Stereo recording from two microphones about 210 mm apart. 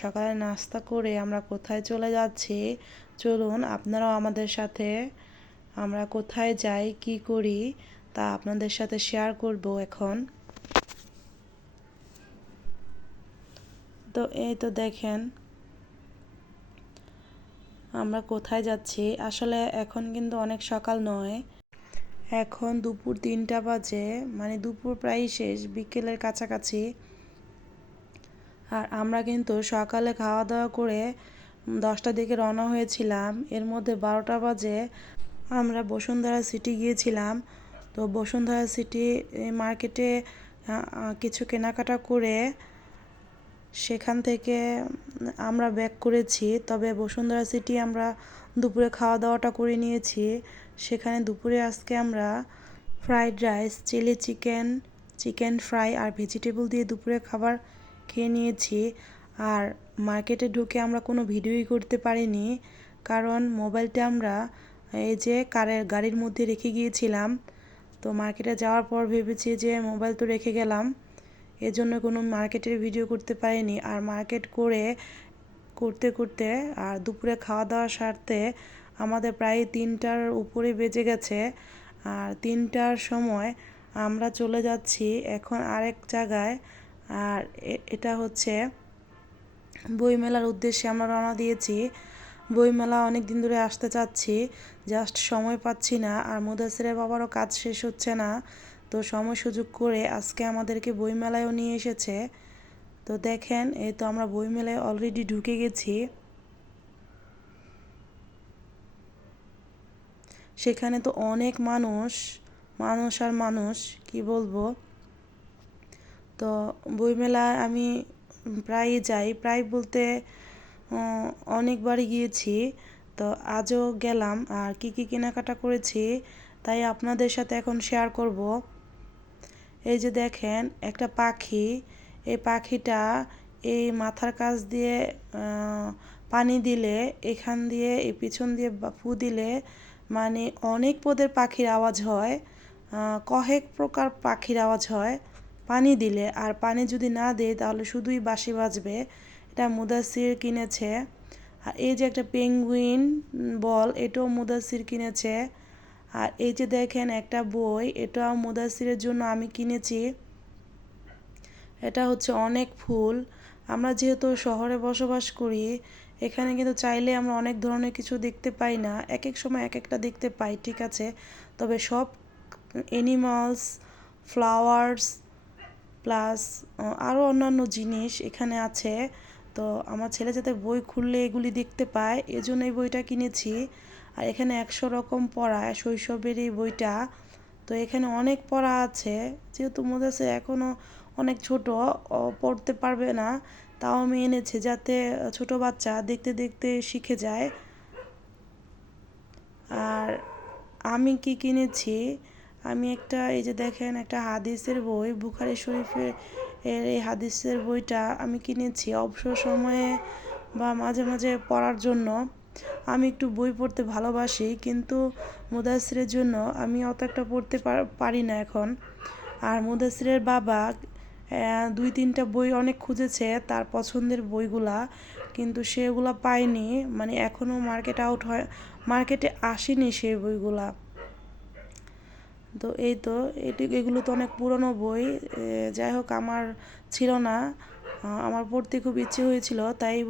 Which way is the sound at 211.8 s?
5° right (ahead or behind).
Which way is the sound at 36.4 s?
15° right (ahead or behind).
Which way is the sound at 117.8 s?
20° right (ahead or behind).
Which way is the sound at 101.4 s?
15° right (ahead or behind).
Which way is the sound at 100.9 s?
Centre (ahead or behind).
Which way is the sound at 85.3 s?
Centre (ahead or behind).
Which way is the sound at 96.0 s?
Centre (ahead or behind).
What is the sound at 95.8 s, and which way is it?
A woman's voice, 15° right (ahead or behind).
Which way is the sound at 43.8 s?
Centre (ahead or behind).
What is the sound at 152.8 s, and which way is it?
Speech, 5° right (ahead or behind).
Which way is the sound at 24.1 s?
Centre (ahead or behind).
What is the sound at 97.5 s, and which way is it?
A woman's voice, 15° right (ahead or behind).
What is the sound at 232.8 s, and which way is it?
A woman's voice, centre (ahead or behind).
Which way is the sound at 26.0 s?
Centre (ahead or behind).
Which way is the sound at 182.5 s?
5° right (ahead or behind).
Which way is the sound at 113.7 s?
20° right (ahead or behind).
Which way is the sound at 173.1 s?
5° right (ahead or behind).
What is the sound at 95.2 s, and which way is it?
Speech, 5° right (ahead or behind).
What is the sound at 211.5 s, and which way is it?
Speech, 15° right (ahead or behind).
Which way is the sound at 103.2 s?
15° right (ahead or behind).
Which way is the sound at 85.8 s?
10° right (ahead or behind).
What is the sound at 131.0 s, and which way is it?
Speech, centre (ahead or behind).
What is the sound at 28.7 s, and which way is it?
A woman's voice, centre (ahead or behind).